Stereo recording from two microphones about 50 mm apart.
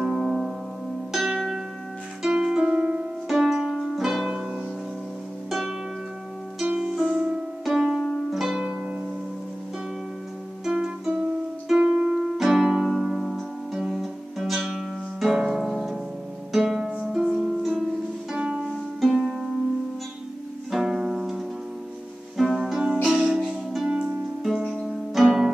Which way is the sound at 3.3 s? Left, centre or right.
Centre.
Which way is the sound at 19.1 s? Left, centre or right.
Centre.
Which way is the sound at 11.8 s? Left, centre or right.
Right.